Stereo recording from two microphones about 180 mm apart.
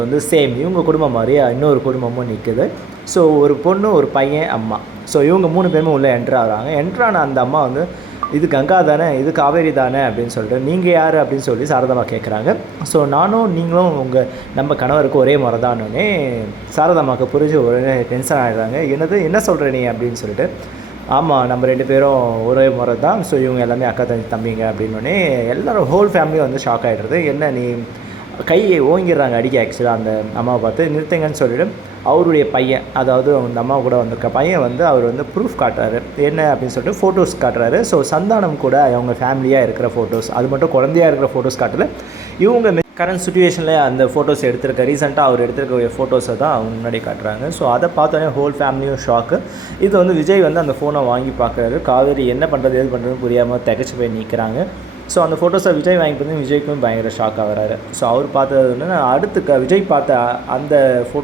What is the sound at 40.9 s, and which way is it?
A man's voice, 25° right (ahead or behind).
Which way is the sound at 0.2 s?
25° right (ahead or behind).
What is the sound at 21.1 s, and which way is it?
Speech, 20° right (ahead or behind).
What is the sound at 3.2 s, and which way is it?
A man's voice, 25° right (ahead or behind).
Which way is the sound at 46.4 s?
15° right (ahead or behind).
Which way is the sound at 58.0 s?
15° right (ahead or behind).